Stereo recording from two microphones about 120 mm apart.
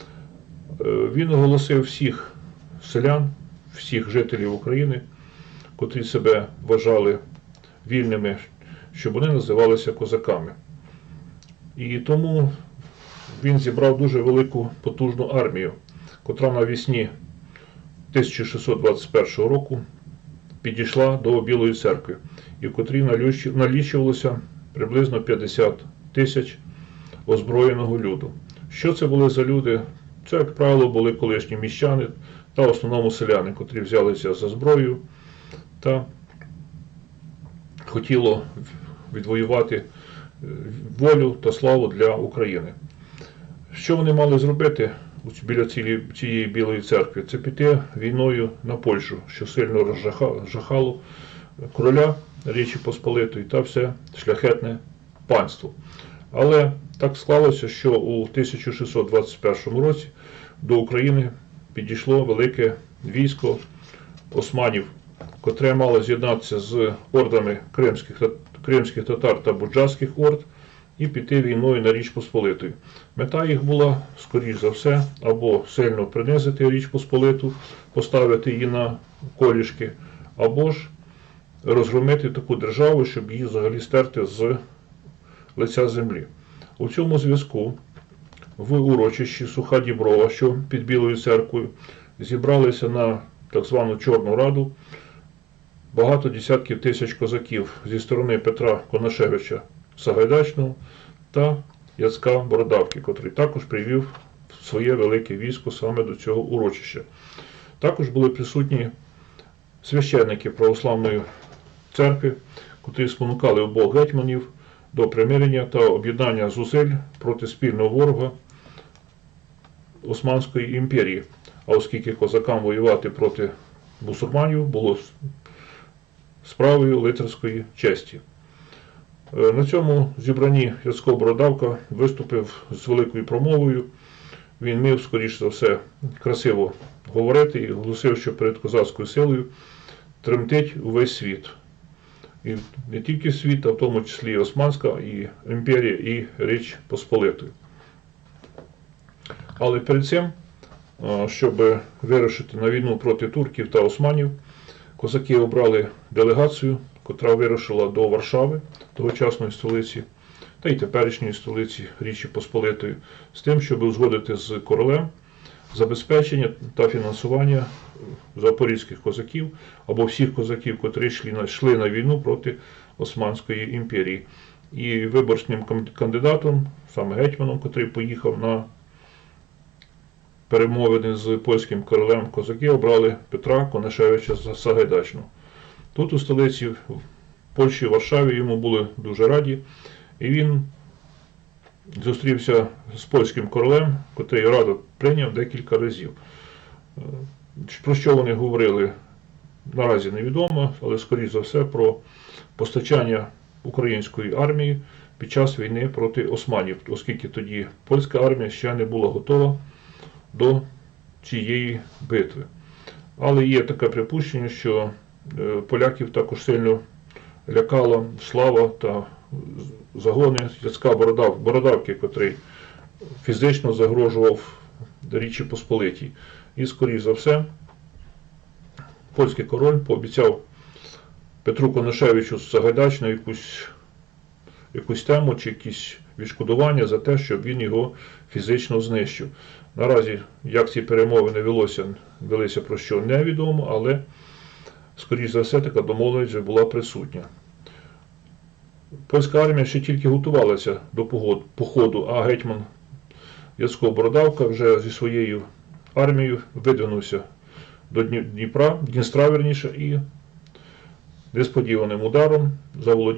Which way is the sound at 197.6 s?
Centre (ahead or behind).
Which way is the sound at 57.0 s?
5° left (ahead or behind).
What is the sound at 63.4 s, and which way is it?
Speech, 25° left (ahead or behind).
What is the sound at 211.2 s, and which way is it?
Speech, centre (ahead or behind).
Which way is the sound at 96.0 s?
5° left (ahead or behind).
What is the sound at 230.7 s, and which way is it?
Filing, centre (ahead or behind).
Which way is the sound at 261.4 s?
Centre (ahead or behind).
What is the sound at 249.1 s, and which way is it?
Speech, centre (ahead or behind).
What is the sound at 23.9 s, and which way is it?
Speech, centre (ahead or behind).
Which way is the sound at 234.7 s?
Centre (ahead or behind).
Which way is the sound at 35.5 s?
5° left (ahead or behind).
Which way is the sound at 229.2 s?
Centre (ahead or behind).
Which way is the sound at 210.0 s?
Centre (ahead or behind).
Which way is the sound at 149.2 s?
5° left (ahead or behind).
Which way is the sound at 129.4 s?
5° left (ahead or behind).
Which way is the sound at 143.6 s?
5° left (ahead or behind).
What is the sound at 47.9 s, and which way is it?
Speech, 5° left (ahead or behind).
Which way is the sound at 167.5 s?
Centre (ahead or behind).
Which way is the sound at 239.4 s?
5° left (ahead or behind).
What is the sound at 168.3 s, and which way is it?
Speech, 5° left (ahead or behind).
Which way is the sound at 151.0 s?
Centre (ahead or behind).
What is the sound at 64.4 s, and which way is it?
Speech, 5° left (ahead or behind).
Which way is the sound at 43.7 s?
Centre (ahead or behind).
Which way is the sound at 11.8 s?
5° left (ahead or behind).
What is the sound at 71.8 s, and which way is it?
Speech, centre (ahead or behind).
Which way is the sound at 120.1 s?
Centre (ahead or behind).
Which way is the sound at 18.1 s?
Centre (ahead or behind).